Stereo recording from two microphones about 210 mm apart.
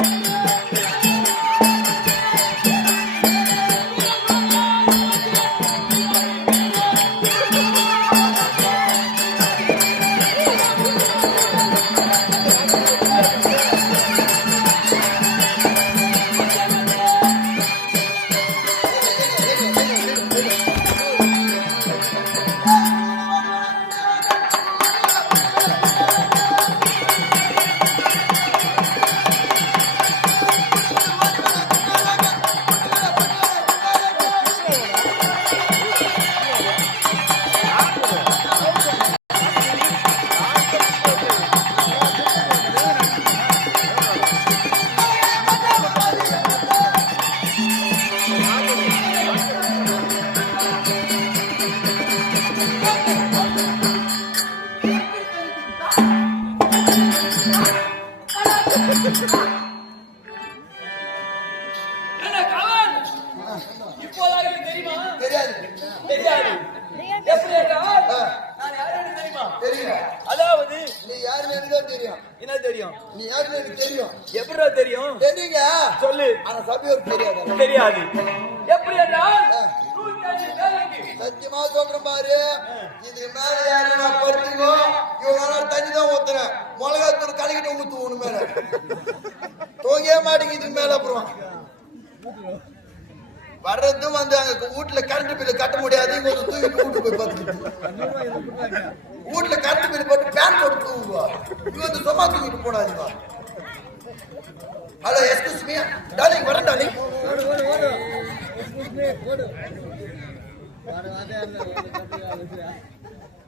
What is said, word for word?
அதாவது நீ யாருன்னு எனக்கு தெரியும். என்ன தெரியும்? நீ யாருன்னு எனக்கு தெரியும். எப்படிடா தெரியும்? தெரியுங்க சொல்லு. ஆனா சபையோருக்கு தெரியாது. தெரியாது எப்படி சத்தியமா சொல்றேன் பாரு. இது மேல யாரு நான் படுத்துக்கோ இவங்க தண்ணி தான் ஊத்துறேன். மிளகாத்தூர் கலக்கிட்டு ஊத்து ஒண்ணு மேல தோங்கே மாட்டேங்க. இதுக்கு மேல அப்புறம் வர்றதும் வந்து அங்க வீட்டுல கரண்ட் பில்லு கட்ட முடியாது. இங்க வந்து தூக்கிட்டு வீட்டுக்கு போய் பார்த்துக்கிட்டு வீட்டுல கரண்ட் பில்லு போட்டு பேன் போட்டு தூங்குவா. இங்க வந்து சும்மா தூக்கிட்டு போனாதுவா. ஹலோ எக்ஸ்கியூஸ் மீ டார்லிங் வரேன் டார்லிங்.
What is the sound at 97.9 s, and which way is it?
Speech, 55° right (ahead or behind).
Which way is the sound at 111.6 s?
15° right (ahead or behind).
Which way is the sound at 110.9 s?
55° right (ahead or behind).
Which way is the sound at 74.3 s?
10° left (ahead or behind).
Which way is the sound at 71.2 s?
20° right (ahead or behind).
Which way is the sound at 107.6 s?
55° right (ahead or behind).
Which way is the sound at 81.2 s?
25° right (ahead or behind).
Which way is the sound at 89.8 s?
Centre (ahead or behind).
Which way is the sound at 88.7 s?
15° right (ahead or behind).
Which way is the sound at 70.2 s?
10° left (ahead or behind).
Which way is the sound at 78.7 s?
5° left (ahead or behind).